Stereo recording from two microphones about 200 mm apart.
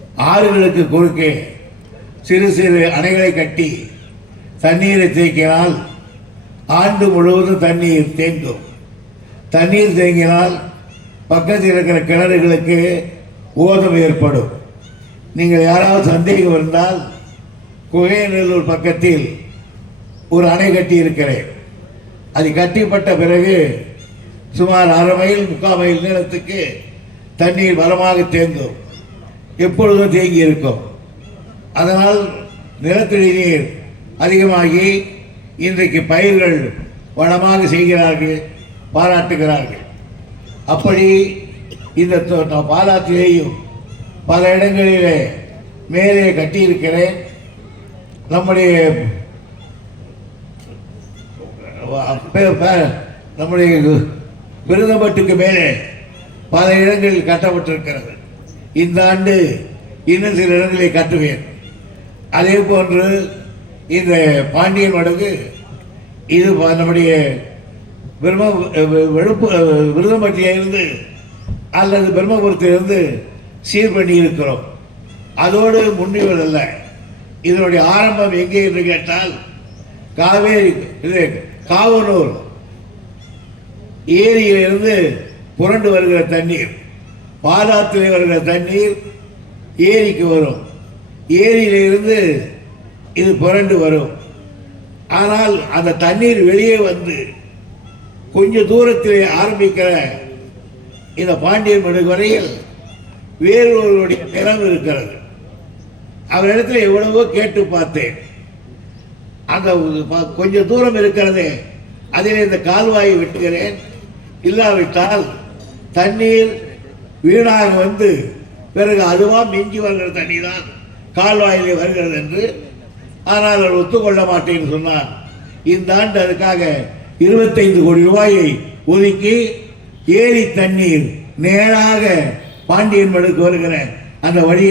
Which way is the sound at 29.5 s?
55° right (ahead or behind).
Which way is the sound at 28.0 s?
50° right (ahead or behind).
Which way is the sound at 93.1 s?
50° right (ahead or behind).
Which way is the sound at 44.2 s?
50° right (ahead or behind).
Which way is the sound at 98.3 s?
55° right (ahead or behind).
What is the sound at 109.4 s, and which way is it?
A man's voice, 55° right (ahead or behind).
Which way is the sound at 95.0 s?
55° right (ahead or behind).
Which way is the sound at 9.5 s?
50° right (ahead or behind).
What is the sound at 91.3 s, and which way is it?
A man's voice, 50° right (ahead or behind).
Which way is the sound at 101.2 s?
55° right (ahead or behind).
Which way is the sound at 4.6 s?
55° right (ahead or behind).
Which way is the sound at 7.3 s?
50° right (ahead or behind).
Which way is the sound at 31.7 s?
55° right (ahead or behind).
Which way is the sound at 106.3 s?
55° right (ahead or behind).